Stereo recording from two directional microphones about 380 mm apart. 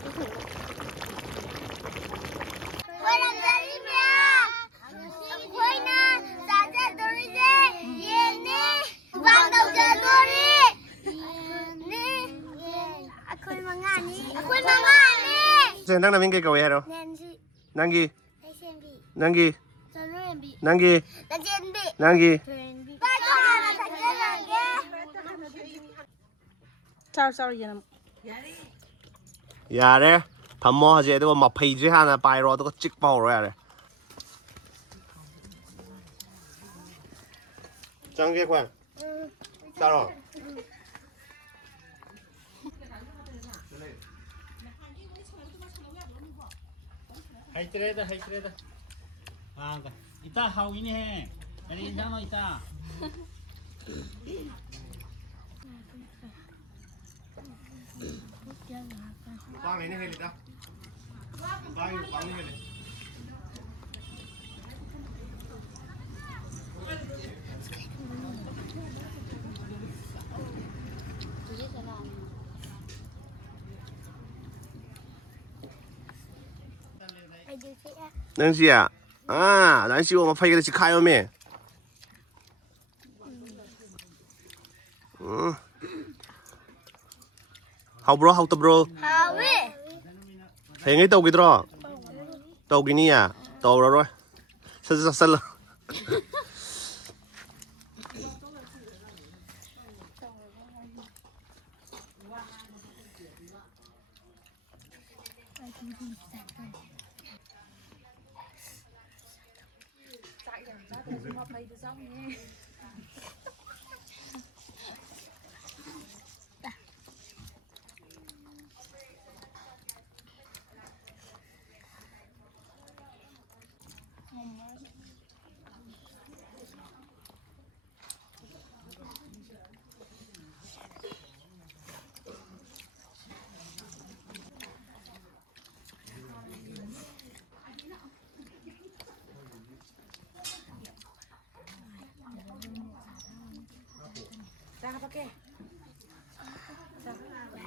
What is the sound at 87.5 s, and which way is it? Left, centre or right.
Pour, centre.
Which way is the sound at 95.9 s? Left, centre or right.
Centre.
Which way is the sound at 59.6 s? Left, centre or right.
Right.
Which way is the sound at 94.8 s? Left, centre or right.
Centre.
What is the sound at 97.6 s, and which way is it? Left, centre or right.
Walk, centre.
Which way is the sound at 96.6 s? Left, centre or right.
Centre.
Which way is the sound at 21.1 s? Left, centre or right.
Centre.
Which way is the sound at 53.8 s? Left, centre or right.
Centre.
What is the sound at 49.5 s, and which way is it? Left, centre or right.
A woman's voice, centre.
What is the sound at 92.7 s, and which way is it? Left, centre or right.
Speech, centre.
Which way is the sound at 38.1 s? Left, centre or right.
Centre.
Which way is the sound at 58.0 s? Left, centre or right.
Centre.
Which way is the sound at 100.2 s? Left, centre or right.
Right.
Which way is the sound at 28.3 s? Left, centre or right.
Right.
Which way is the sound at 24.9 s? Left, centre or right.
Right.